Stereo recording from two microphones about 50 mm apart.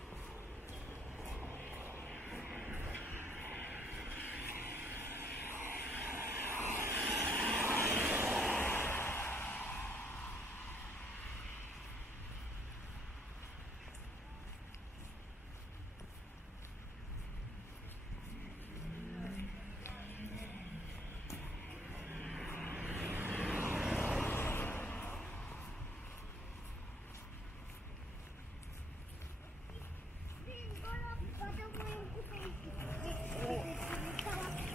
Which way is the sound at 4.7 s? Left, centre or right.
Right.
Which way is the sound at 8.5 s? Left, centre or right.
Left.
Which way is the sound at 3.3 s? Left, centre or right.
Left.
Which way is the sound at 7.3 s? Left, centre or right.
Centre.